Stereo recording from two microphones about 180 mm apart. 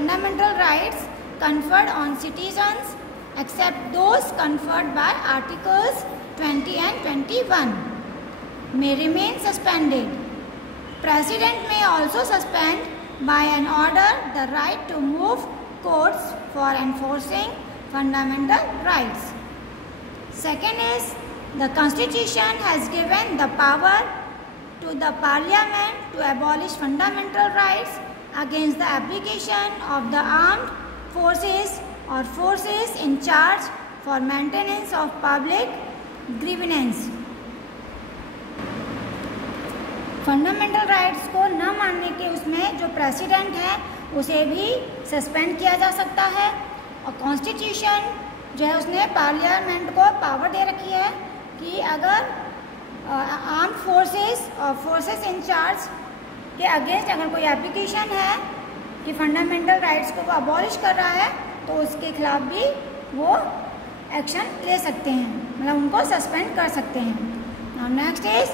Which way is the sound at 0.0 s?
20° left (ahead or behind).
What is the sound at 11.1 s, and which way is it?
A woman's voice, 20° left (ahead or behind).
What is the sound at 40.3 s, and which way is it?
A woman's voice, 25° left (ahead or behind).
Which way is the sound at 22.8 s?
20° left (ahead or behind).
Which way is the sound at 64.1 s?
10° left (ahead or behind).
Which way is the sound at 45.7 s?
20° left (ahead or behind).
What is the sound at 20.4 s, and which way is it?
A woman's voice, 20° left (ahead or behind).